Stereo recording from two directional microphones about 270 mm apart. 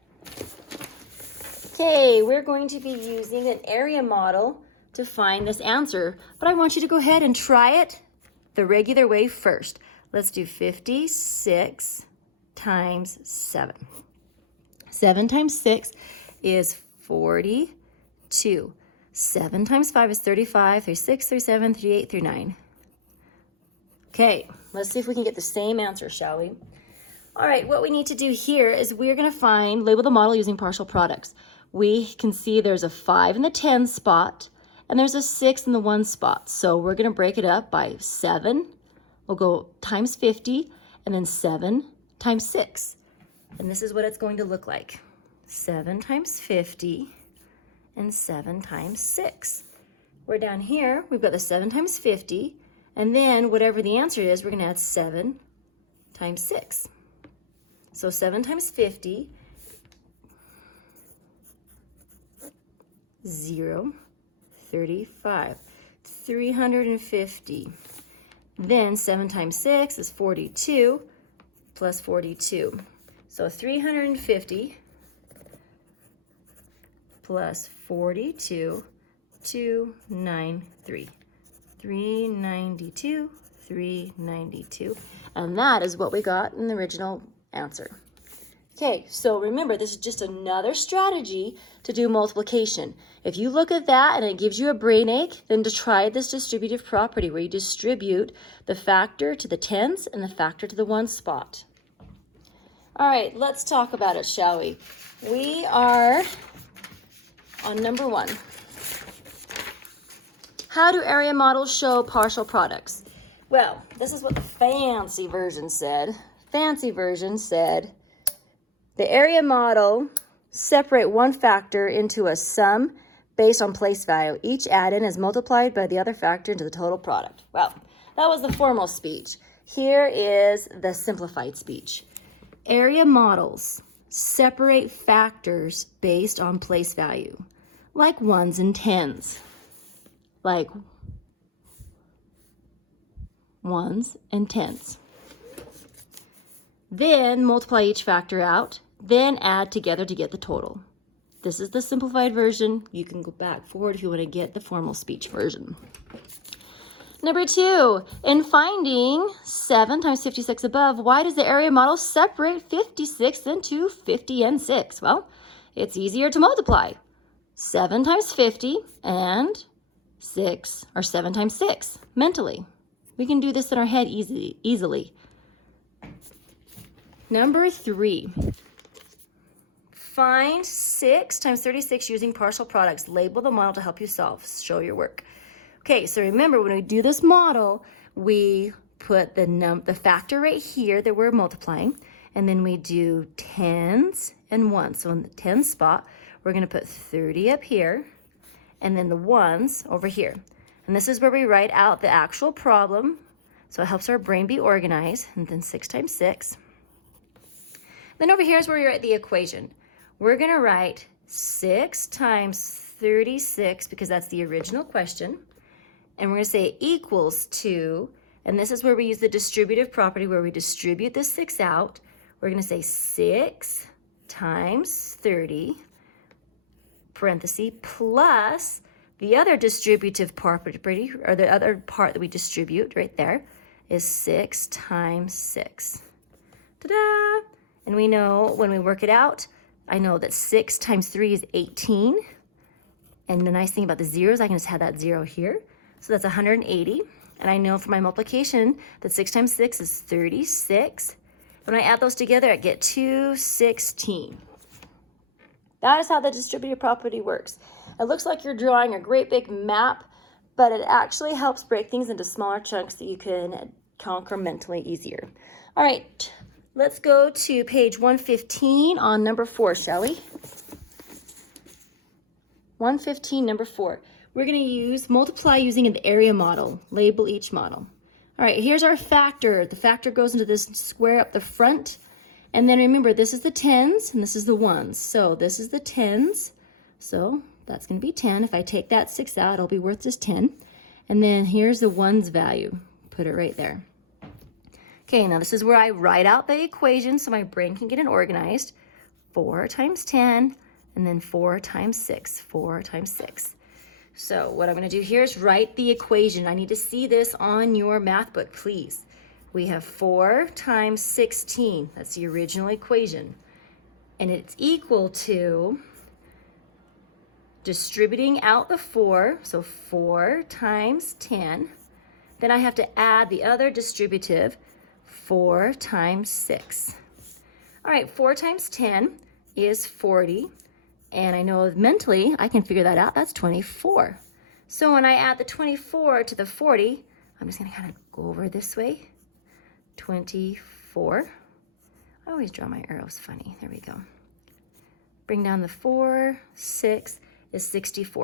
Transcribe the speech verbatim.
Okay, we're going to be using an area model to find this answer, but I want you to go ahead and try it the regular way first. Let's do fifty-six times seven. seven times six is forty-two. seven times five is thirty-five, thirty-six, thirty-seven, thirty-eight, thirty-nine. Okay, let's see if we can get the same answer, shall we? All right, what we need to do here is we're going to find, label the model using partial products. We can see there's a five in the ten spot, and there's a six in the one spot. So we're going to break it up by seven. We'll go times fifty, and then seven times six. And this is what it's going to look like. seven times fifty, and seven times six. We're down here, we've got the seven times fifty, and then whatever the answer is, we're going to add seven times six. So seven times fifty, zero, thirty-five, three hundred fifty. Then seven times six is forty-two, plus forty-two. So three hundred fifty plus forty-two, two ninety-three. three ninety-two, three ninety-two. And that is what we got in the original answer. Okay, so remember, this is just another strategy to do multiplication. If you look at that and it gives you a brain ache, then to try this distributive property where you distribute the factor to the tens and the factor to the one spot. All right, let's talk about it, shall we? We are on number one. How do area models show partial products? Well, this is what the fancy version said. Fancy version said, the area model separate one factor into a sum based on place value. Each add-in is multiplied by the other factor into the total product. Well, that was the formal speech. Here is the simplified speech. Area models separate factors based on place value, like ones and tens. Like ones and tens. Then multiply each factor out, then add together to get the total. This is the simplified version. You can go back forward if you want to get the formal speech version. Number two, in finding seven times fifty-six above, why does the area model separate fifty-six into fifty and six? Well, it's easier to multiply. seven times fifty and six, or seven times six, mentally. We can do this in our head easily. easily. Number three, Find six times thirty-six using partial products. Label the model to help you solve. Show your work. Okay, so remember when we do this model, we put the num the factor right here that we're multiplying, and then we do tens and ones. So in the tens spot, we're going to put thirty up here, and then the ones over here. And this is where we write out the actual problem, so it helps our brain be organized. And then six times six. Then over here is where we write the equation. We're going to write six times thirty-six, because that's the original question. And we're going to say equals to, and this is where we use the distributive property where we distribute the six out. We're going to say six times thirty, parenthesis, plus the other distributive property, or the other part that we distribute right there, is six times six. Ta-da! And we know when we work it out, I know that six times three is eighteen. And the nice thing about the zeros, I can just have that zero here. So that's one hundred eighty. And I know for my multiplication that six times six is thirty-six. When I add those together, I get two hundred sixteen. That is how the distributive property works. It looks like you're drawing a great big map, but it actually helps break things into smaller chunks that you can conquer mentally easier. All right, let's go to page one fifteen on number four, shall we? one fifteen, number four. We're going to use multiply using the area model. Label each model. All right, here's our factor. The factor goes into this square up the front. And then remember, this is the tens and this is the ones. So this is the tens. So that's going to be ten. If I take that six out, it'll be worth just ten. And then here's the ones value. Put it right there. Okay, now this is where I write out the equation so my brain can get it organized. four times ten, and then four times six. four times six. So what I'm going to do here is write the equation. I need to see this on your math book, please. We have four times sixteen. That's the original equation. And it's equal to distributing out the four, so four times ten. Then I have to add the other distributive, four times six. All right, four times ten is forty. And I know mentally I can figure that out. That's twenty-four. So when I add the twenty-four to the forty, I'm just going to kind of go over this way. twenty-four. I always draw my arrows funny. There we go. Bring down the four, six is sixty-four.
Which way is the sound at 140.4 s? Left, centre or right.
Centre.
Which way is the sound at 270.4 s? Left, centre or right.
Centre.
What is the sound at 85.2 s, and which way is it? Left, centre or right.
A woman's voice, left.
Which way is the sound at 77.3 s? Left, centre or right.
Left.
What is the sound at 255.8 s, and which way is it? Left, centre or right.
A woman's voice, centre.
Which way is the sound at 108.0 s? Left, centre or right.
Centre.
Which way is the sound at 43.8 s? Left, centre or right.
Left.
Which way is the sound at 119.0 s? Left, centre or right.
Centre.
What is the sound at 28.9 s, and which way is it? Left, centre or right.
A woman's voice, left.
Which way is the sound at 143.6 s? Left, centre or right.
Left.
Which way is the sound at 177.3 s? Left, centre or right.
Left.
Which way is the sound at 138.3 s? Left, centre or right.
Left.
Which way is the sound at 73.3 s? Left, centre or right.
Left.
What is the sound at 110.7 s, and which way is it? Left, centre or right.
A woman's voice, centre.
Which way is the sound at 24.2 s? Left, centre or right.
Left.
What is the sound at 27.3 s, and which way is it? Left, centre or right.
Speech, left.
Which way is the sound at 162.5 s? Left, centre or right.
Centre.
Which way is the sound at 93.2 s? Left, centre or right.
Centre.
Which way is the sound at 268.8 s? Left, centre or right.
Left.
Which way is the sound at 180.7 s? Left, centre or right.
Left.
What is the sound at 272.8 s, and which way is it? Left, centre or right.
A woman's voice, centre.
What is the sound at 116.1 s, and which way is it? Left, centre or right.
A woman's voice, centre.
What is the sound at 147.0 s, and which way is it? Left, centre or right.
Speech, left.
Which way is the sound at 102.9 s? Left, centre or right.
Centre.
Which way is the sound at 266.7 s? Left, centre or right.
Left.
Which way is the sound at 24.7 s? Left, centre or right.
Centre.